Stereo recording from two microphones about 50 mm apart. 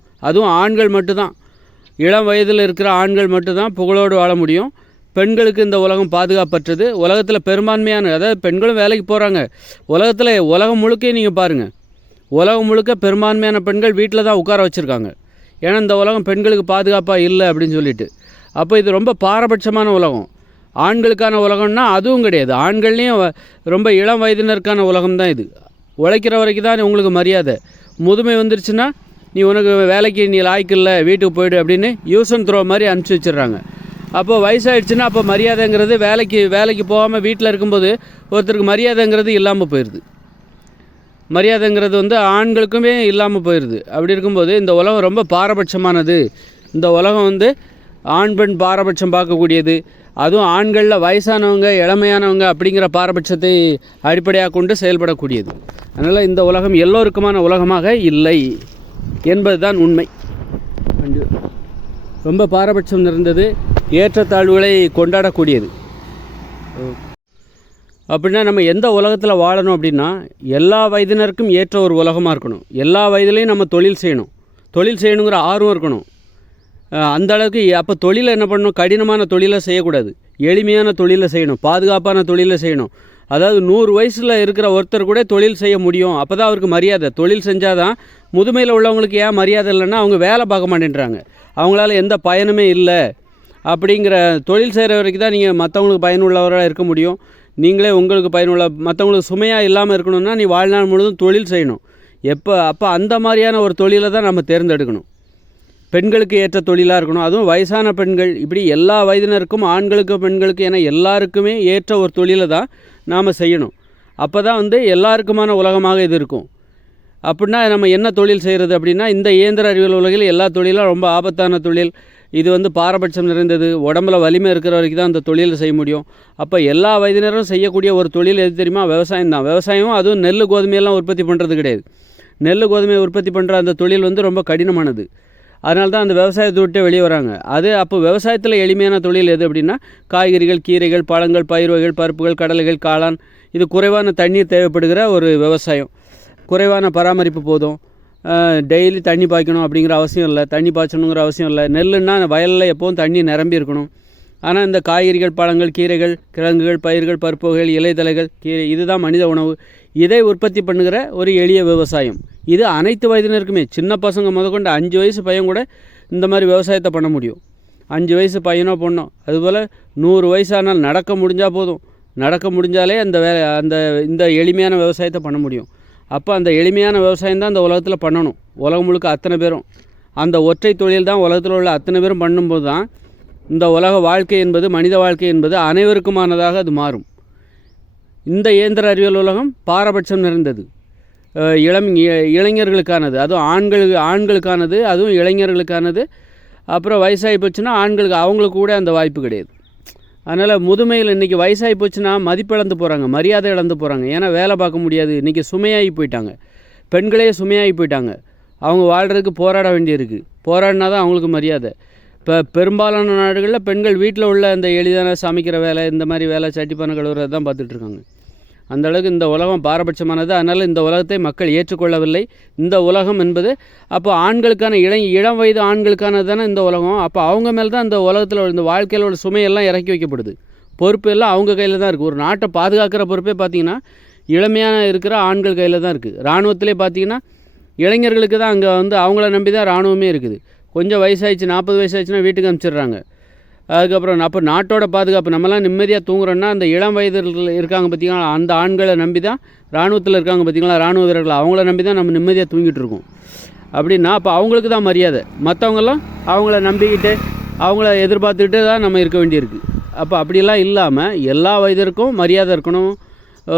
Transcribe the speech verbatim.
அதுவும் ஆண்கள் மட்டும்தான், இளம் வயதில் இருக்கிற ஆண்கள் மட்டும்தான் புகழோடு வாழ முடியும். பெண்களுக்கு இந்த உலகம் பாதுகாப்பற்றது. உலகத்தில் பெரும்பான்மையான, அதாவது பெண்களும் வேலைக்கு போகிறாங்க. உலகத்தில் உலகம் முழுக்க நீங்கள் பாருங்கள், உலகம் முழுக்க பெரும்பான்மையான பெண்கள் வீட்டில் தான் உட்கார வச்சுருக்காங்க. ஏன்னா இந்த உலகம் பெண்களுக்கு பாதுகாப்பாக இல்லை அப்படின்னு சொல்லிட்டு. அப்போ இது ரொம்ப பாரபட்சமான உலகம். ஆண்களுக்கான உலகம்னா அதுவும் கிடையாது. ஆண்கள்லேயும் ரொம்ப இளம் வயதினருக்கான உலகம் தான் இது. உழைக்கிற வரைக்கும் தான் உங்களுக்கு மரியாதை. முதுமை வந்துருச்சுன்னா நீ உனக்கு வேலைக்கு நீ லாய்க்கில்லை, வீட்டுக்கு போய்டு அப்படின்னு யூஸ் அண்ட் த்ரோ மாதிரி அனுப்பிச்சி வச்சிடுறாங்க. அப்போ வயசாகிடுச்சுன்னா அப்போ மரியாதைங்கிறது வேலைக்கு வேலைக்கு போகாமல் வீட்டில் இருக்கும்போது ஒருத்தருக்கு மரியாதைங்கிறது இல்லாமல் போயிடுது. மரியாதைங்கிறது வந்து ஆண்களுக்குமே இல்லாமல் போயிடுது. அப்படி இருக்கும்போது இந்த உலகம் ரொம்ப பாரபட்சமானது. இந்த உலகம் வந்து ஆண் பெண் பாரபட்சம் பார்க்கக்கூடியது. அதுவும் ஆண்களில் வயசானவங்க இளமையானவங்க அப்படிங்கிற பாரபட்சத்தை அடிப்படையாக கொண்டு செயல்படக்கூடியது. அதனால் இந்த உலகம் எல்லோருக்குமான உலகமாக இல்லை என்பது தான் உண்மை. ரொம்ப பாரபட்சம் நிறைந்தது, ஏற்றத்தாழ்வுகளை கொண்டாடக்கூடியது. அப்படின்னா நம்ம எந்த உலகத்தில் வாழணும் அப்படின்னா எல்லா வயதினருக்கும் ஏற்ற ஒரு உலகமாக இருக்கணும். எல்லா வயதுலேயும் நம்ம தொழில் செய்யணும், தொழில் செய்யணுங்கிற ஆர்வம் இருக்கணும். அந்த அளவுக்கு அப்போ தொழிலை என்ன பண்ணணும், கடினமான தொழிலை செய்யக்கூடாது, எளிமையான தொழிலை செய்யணும், பாதுகாப்பான தொழிலை செய்யணும். அதாவது நூறு வயசில் இருக்கிற ஒருத்தர் கூட தொழில் செய்ய முடியும். அப்போ தான் அவருக்கு மரியாதை. தொழில் செஞ்சால் தான். முதுமையில் உள்ளவங்களுக்கு ஏன் மரியாதை இல்லைன்னா அவங்க வேலை பார்க்க மாட்டேன்றாங்க, அவங்களால எந்த பயனுமே இல்லை. அப்படிங்கிற தொழில் செய்கிற வரைக்கும் தான் நீங்கள் மற்றவங்களுக்கு பயனுள்ளவராக இருக்க முடியும். நீங்களே உங்களுக்கு பயனுள்ள, மற்றவங்களுக்கு சுமையாக இல்லாமல் இருக்கணும்னா நீ வாழ்நாள் முழுவதும் தொழில் செய்யணும். எப்போ அப்போ அந்த மாதிரியான ஒரு தொழிலை தான் நம்ம தேர்ந்தெடுக்கணும். பெண்களுக்கு ஏற்ற தொழிலாக இருக்கணும். அதுவும் வயசான பெண்கள், இப்படி எல்லா வயதினருக்கும் ஆண்களுக்கு பெண்களுக்கு என எல்லாருக்குமே ஏற்ற ஒரு தொழிலை தான் நாம் செய்யணும். அப்போ தான் வந்து எல்லாருக்குமான உலகமாக இது இருக்கும். அப்படின்னா நம்ம என்ன தொழில் செய்கிறது அப்படின்னா இந்த இயந்திர அறிவியல் உலகில் எல்லா தொழிலும் ரொம்ப ஆபத்தான தொழில். இது வந்து பாரபட்சம் நிறைந்தது. உடம்புல வலிமை இருக்கிற வரைக்கும் தான் அந்த தொழிலை செய்ய முடியும். அப்போ எல்லா வயதினரும் செய்யக்கூடிய ஒரு தொழில் எது தெரியுமா? விவசாயம் தான். விவசாயம் அதுவும் நெல் கோதுமையெல்லாம் உற்பத்தி பண்ணுறது கிடையாது. நெல் கோதுமையை உற்பத்தி பண்ணுற அந்த தொழில் வந்து ரொம்ப கடினமானது. அதனால தான் அந்த விவசாயத்தை விட்டு வெளியே வராங்க. அது அப்போ விவசாயத்தில் எளிமையான தொழில் எது அப்படின்னா காய்கறிகள், கீரைகள், பழங்கள், பயிர் வகைகள், பருப்புகள், கடலைகள், காளான். இது குறைவான தண்ணீர் தேவைப்படுகிற ஒரு விவசாயம். குறைவான பராமரிப்பு போதும். டெய்லி தண்ணி பாய்க்கணும் அப்படிங்கிற அவசியம் இல்லை, தண்ணி பாய்ச்சணுங்கிற அவசியம் இல்லை. நெல்லுன்னா வயலில் எப்போவும் தண்ணி நிரம்பி இருக்கணும். ஆனால் இந்த காய்கறிகள், பழங்கள், கீரைகள், கிழங்குகள், பயிர்கள், பருப்பு வகைகள், இலைதலைகள், கீரை, இதுதான் மனித உணவு. இதை உற்பத்தி பண்ணுகிற ஒரு எளிய விவசாயம். இது அனைத்து வயதினருக்குமே, சின்ன பசங்க முதற்கொண்டு அஞ்சு வயசு பையன் கூட இந்த மாதிரி விவசாயத்தை பண்ண முடியும். அஞ்சு வயசு பையனோ பொண்ணோ, அதுபோல் நூறு வயசானால் நடக்க முடிஞ்சால் போதும். நடக்க முடிஞ்சாலே அந்த வே அந்த இந்த எளிமையான விவசாயத்தை பண்ண முடியும். அப்போ அந்த எளிமையான விவசாயம் தான் இந்த உலகத்தில் பண்ணணும். உலகம் முழுக்க அத்தனை பேரும் அந்த ஒற்றை தொழில் தான் உலகத்தில் உள்ள அத்தனை பேரும் பண்ணும்போது தான் இந்த உலக வாழ்க்கை என்பது, மனித வாழ்க்கை என்பது அனைவருக்குமானதாக அது மாறும். இந்த இயந்திர அறிவியல் உலகம் பாரபட்சம் நிறைந்தது. இளம் இளைஞர்களுக்கானது, அதுவும் ஆண்களுக்கு ஆண்களுக்கானது அதுவும் இளைஞர்களுக்கானது. அப்புறம் வயசாகி போச்சுன்னா ஆண்களுக்கு அவங்களுக்கு கூட அந்த வாய்ப்பு கிடையாது. அதனால் முதுமையில் இன்றைக்கி வயசாகி போச்சுன்னா மதிப்பிழந்து போகிறாங்க, மரியாதை இழந்து போகிறாங்க. ஏன்னா வேலை பார்க்க முடியாது. இன்றைக்கி சுமையாகி போயிட்டாங்க, பெண்களே சுமையாகி போயிட்டாங்க. அவங்க வாழ்கிறதுக்கு போராட வேண்டியிருக்கு. போராடினா தான் அவங்களுக்கு மரியாதை. இப்போ பெரும்பாலான நாடுகளில் பெண்கள் வீட்டில் உள்ள அந்த எளிதான சமைக்கிற வேலை, இந்த மாதிரி வேலை, சட்டி பானை கழுவுறது தான் பார்த்துட்ருக்காங்க. அந்தளவுக்கு இந்த உலகம் பாரபட்சமானது. அதனால் இந்த உலகத்தை மக்கள் ஏற்றுக்கொள்ளவில்லை. இந்த உலகம் என்பது அப்போ ஆண்களுக்கான இள இளம் வயது ஆண்களுக்கானது தானே இந்த உலகம். அப்போ அவங்க மேலே தான் இந்த உலகத்தில் இந்த வாழ்க்கையில் உள்ள சுமையெல்லாம் இறக்கி வைக்கப்படுது. பொறுப்பு எல்லாம் அவங்க கையில் தான் இருக்குது. ஒரு நாட்டை பாதுகாக்கிற பொறுப்பே பார்த்திங்கன்னா இளமையான இருக்கிற ஆண்கள் கையில் தான் இருக்குது. இராணுவத்திலே பார்த்திங்கன்னா இளைஞர்களுக்கு தான் அங்கே வந்து அவங்கள நம்பி தான் இராணுவமே இருக்குது. கொஞ்சம் வயசாகிடுச்சு, நாற்பது வயசாகிடுச்சுன்னா வீட்டுக்கு அனுப்பிச்சிடுறாங்க. அதுக்கப்புறம் அப்போ நாட்டோட பாதுகாப்பு, நம்மலாம் நிம்மதியாக தூங்குறோன்னா அந்த இளம் வயதில் இருக்காங்க பார்த்திங்களா, அந்த ஆண்களை நம்பி தான் இராணுவத்தில் இருக்காங்க பார்த்திங்களா, இராணுவ வீரர்கள், அவங்கள நம்பி தான் நம்ம நிம்மதியாக தூங்கிட்டு இருக்கோம். அப்படின்னா அப்போ அவங்களுக்கு தான் மரியாதை. மற்றவங்கெல்லாம் அவங்கள நம்பிக்கிட்டு அவங்கள எதிர்பார்த்துக்கிட்டு தான் நம்ம இருக்க வேண்டியிருக்கு. அப்போ அப்படிலாம் இல்லாமல் எல்லா வயதிற்கும் மரியாதை இருக்கணும்.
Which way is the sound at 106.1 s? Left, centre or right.
Left.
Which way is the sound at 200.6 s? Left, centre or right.
Left.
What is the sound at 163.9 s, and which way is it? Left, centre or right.
A man's voice, left.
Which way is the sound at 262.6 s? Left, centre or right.
Left.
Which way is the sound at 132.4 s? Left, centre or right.
Left.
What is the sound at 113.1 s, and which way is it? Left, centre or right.
Speech, left.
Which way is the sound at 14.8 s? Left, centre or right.
Left.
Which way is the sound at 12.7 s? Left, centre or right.
Left.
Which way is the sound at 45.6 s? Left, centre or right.
Left.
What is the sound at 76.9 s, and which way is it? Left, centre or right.
A man's voice, left.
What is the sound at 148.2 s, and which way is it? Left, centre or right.
Speech, left.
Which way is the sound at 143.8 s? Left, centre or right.
Left.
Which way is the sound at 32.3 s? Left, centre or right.
Left.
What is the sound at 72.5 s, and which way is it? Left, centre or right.
Speech, left.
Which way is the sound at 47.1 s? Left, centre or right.
Centre.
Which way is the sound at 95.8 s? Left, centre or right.
Left.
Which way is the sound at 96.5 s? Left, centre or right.
Left.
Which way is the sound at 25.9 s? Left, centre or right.
Left.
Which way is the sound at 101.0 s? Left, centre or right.
Left.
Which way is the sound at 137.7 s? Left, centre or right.
Left.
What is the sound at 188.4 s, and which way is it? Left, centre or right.
A man's voice, left.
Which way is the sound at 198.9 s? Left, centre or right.
Centre.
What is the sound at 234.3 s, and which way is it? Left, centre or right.
Speech, centre.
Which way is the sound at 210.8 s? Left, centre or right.
Centre.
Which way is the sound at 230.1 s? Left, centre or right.
Left.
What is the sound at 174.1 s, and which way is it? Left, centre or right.
Speech, left.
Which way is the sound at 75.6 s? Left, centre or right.
Left.